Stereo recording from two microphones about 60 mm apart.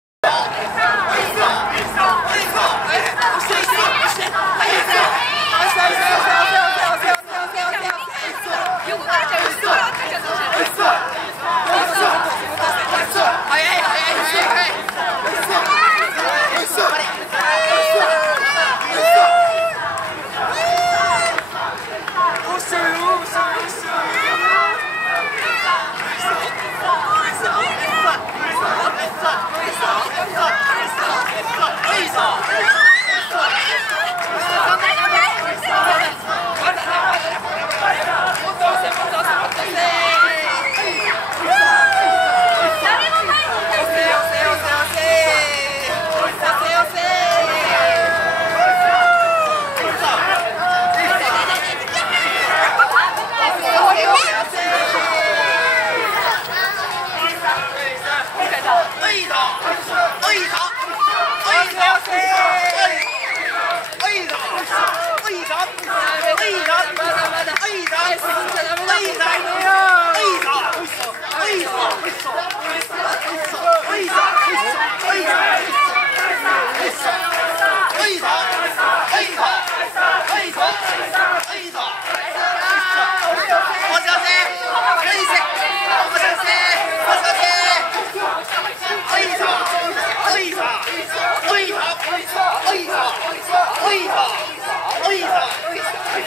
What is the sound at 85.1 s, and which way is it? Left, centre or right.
Chatter, centre.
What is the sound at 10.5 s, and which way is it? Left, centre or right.
Crowd, left.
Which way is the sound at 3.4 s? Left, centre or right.
Centre.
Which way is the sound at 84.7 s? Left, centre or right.
Centre.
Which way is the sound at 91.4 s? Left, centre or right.
Centre.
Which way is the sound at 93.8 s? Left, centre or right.
Centre.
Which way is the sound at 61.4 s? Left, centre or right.
Centre.